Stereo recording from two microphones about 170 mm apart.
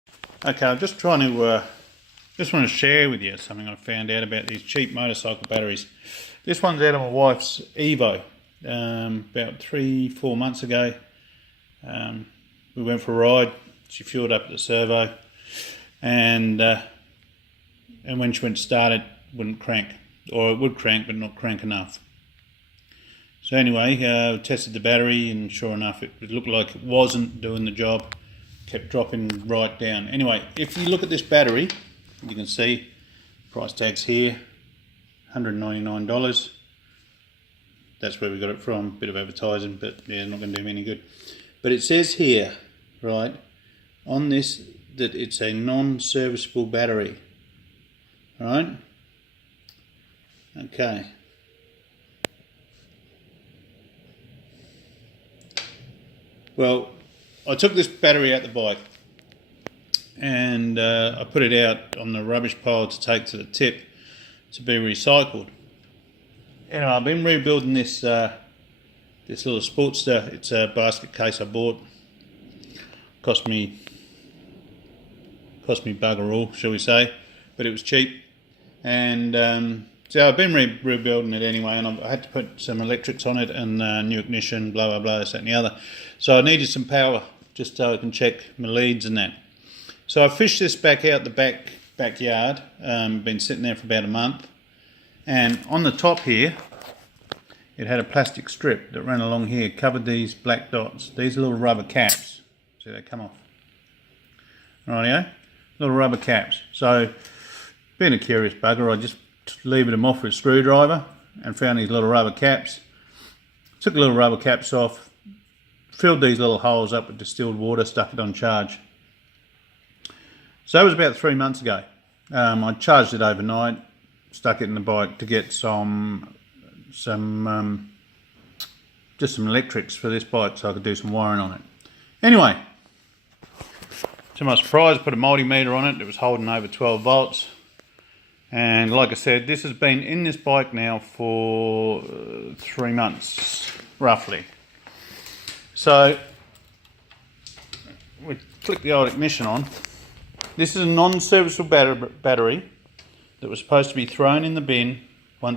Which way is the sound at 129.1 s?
20° right (ahead or behind).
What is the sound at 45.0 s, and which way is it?
Speech, 35° right (ahead or behind).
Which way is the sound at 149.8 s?
40° left (ahead or behind).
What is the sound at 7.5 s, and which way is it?
Speech, 30° right (ahead or behind).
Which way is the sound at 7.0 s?
15° right (ahead or behind).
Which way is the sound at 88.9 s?
40° right (ahead or behind).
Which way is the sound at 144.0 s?
30° right (ahead or behind).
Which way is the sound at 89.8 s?
40° right (ahead or behind).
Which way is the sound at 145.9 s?
20° right (ahead or behind).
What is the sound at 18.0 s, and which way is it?
Speech, 40° right (ahead or behind).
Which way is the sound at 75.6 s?
50° right (ahead or behind).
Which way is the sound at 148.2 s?
15° right (ahead or behind).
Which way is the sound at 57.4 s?
35° right (ahead or behind).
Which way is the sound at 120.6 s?
15° right (ahead or behind).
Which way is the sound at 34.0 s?
35° right (ahead or behind).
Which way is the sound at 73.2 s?
35° right (ahead or behind).